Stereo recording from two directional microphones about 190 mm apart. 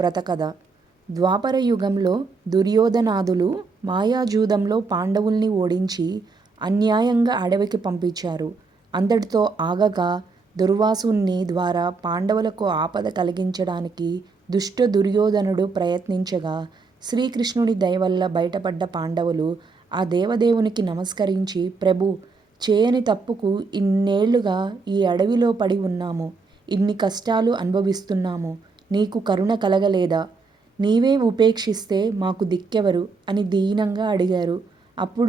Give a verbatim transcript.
వ్రతకథ. ద్వాపర యుగంలో దుర్యోధనాదులు మాయాజూదంలో పాండవుల్ని ఓడించి అన్యాయంగా అడవికి పంపించారు. అంతటితో ఆగక దుర్వాసుని ద్వారా పాండవులకు ఆపద కలిగించడానికి దుష్ట దుర్యోధనుడు ప్రయత్నించగా శ్రీకృష్ణుడి దయవల్ల బయటపడ్డ పాండవులు ఆ దేవదేవునికి నమస్కరించి, ప్రభు, చేయని తప్పుకు ఇన్నేళ్లుగా ఈ అడవిలో పడి ఉన్నాము, ఇన్ని కష్టాలు అనుభవిస్తున్నాము, నీకు కరుణ కలగలేదా? నీవే ఉపేక్షిస్తే మాకు దిక్కెవరు అని దీనంగా అడిగారు. అప్పుడు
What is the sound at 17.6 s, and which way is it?
A woman's voice, 25° right (ahead or behind).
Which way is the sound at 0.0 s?
20° right (ahead or behind).